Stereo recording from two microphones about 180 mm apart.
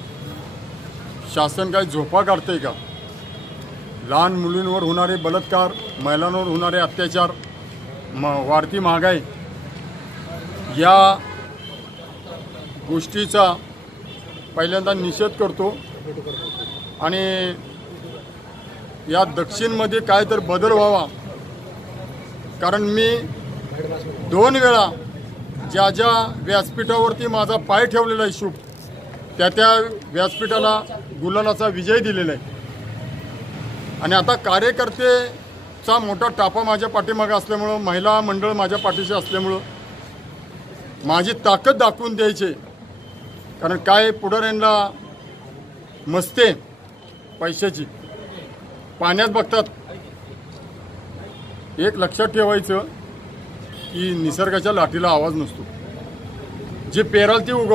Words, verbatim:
शासन काय झोपा काढते का? लहान मुलींवर होणारे बलात्कार, महिलांवर होणारे अत्याचार, म वाढती महागाई या गोष्टीचा पहिल्यांदा निषेध करतो आणि या दक्षिणमध्ये काय तर बदल व्हावा। कारण मी दोन वेळा ज्या ज्या व्यासपीठावरती माझा पाय ठेवलेला आहे शुभ, त्या त्या व्यासपीठाला गुलालाचा विजय दिलेला आहे आणि आता कार्यकर्तेचा मोठा टापा माझ्या पाठीमागे असल्यामुळं, महिला मंडळ माझ्या पाठीशी असल्यामुळं माझी ताकद दाखवून द्यायची। कारण काय पुढाऱ्यांना मस्ते पैशाची पाण्यात बघतात। एक लक्षात ठेवायचं की निसर्गाच्या लाटीला आवाज नसतो, जे पेराल ते उगव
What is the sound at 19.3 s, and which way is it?
A man's voice, centre (ahead or behind).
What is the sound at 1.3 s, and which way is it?
A man's voice, centre (ahead or behind).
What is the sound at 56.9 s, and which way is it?
A man's voice, 5° right (ahead or behind).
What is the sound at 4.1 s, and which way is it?
A man's voice, 10° right (ahead or behind).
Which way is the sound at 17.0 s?
5° right (ahead or behind).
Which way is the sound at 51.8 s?
10° left (ahead or behind).